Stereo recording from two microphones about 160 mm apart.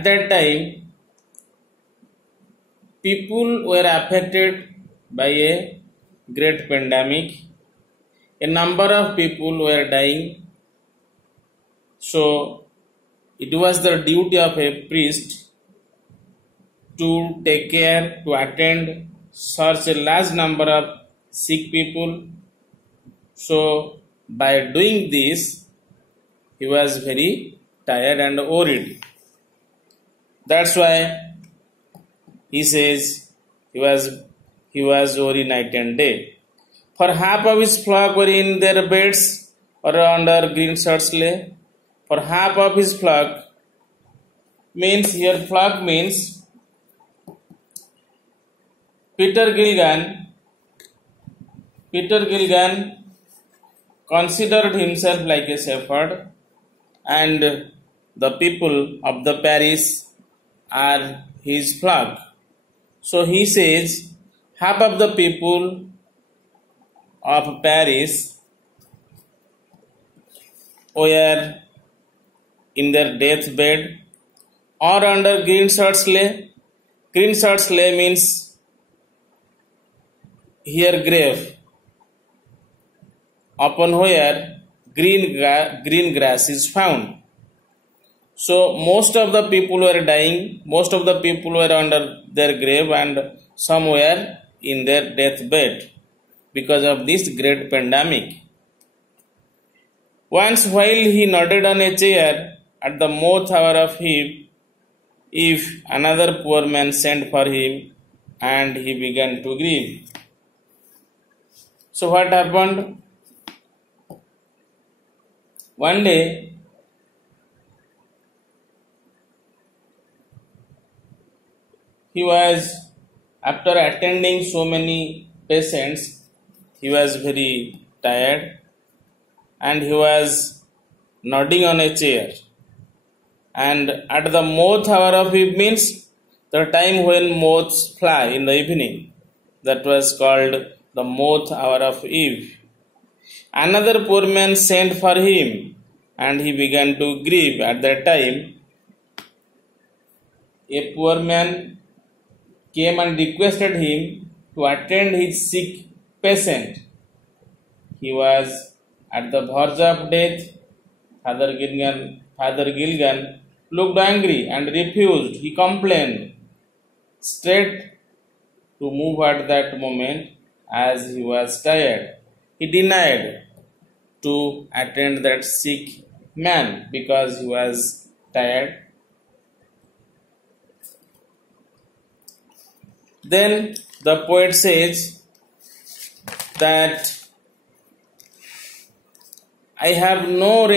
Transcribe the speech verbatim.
At that time, people were affected by a great pandemic. A number of people were dying. So, it was the duty of a priest to take care, to attend such a large number of sick people. So, by doing this, he was very tired and worried. That's why he says he was he was worried night and day. For half of his flock were in their beds or under green shirts lay. For half of his flock means here flock means Peter Gilligan. Peter Gilligan considered himself like a shepherd, and the people of the parish are his flock. So he says half of the people of Paris were in their deathbed or under green shirts lay. Green shirts lay means here grave, upon where green, gra green grass is found. So most of the people were dying, most of the people were under their grave, and some were in their deathbed because of this great pandemic. Once while he nodded on a chair at the moth hour of eve, if another poor man sent for him, and he began to grieve. So what happened? One day, he was, after attending so many patients, he was very tired and he was nodding on a chair. And at the moth hour of eve means the time when moths fly in the evening. That was called the moth hour of eve. Another poor man sent for him, and he began to grieve. At that time, a poor man came and requested him to attend his sick patient. He was at the verge of death. Father Gilligan, Father Gilligan looked angry and refused. He complained straight to move at that moment, as he was tired. He denied to attend that sick man because he was tired. Then the poet says that I have no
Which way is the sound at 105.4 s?
20° right (ahead or behind).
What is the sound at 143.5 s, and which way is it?
A man's voice, 15° right (ahead or behind).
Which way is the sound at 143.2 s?
20° right (ahead or behind).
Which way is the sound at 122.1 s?
10° right (ahead or behind).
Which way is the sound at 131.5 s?
15° right (ahead or behind).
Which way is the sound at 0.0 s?
20° right (ahead or behind).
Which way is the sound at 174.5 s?
20° right (ahead or behind).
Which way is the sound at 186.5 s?
20° right (ahead or behind).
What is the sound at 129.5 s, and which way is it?
A man's voice, 20° right (ahead or behind).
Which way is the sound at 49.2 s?
15° right (ahead or behind).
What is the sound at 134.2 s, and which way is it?
Speech, 15° right (ahead or behind).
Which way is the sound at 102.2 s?
15° right (ahead or behind).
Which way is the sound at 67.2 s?
20° right (ahead or behind).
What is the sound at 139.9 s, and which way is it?
Speech, 15° right (ahead or behind).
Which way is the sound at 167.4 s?
10° right (ahead or behind).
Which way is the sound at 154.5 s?
10° right (ahead or behind).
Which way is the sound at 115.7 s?
10° right (ahead or behind).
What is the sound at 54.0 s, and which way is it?
A man's voice, 15° right (ahead or behind).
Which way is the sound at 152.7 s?
10° right (ahead or behind).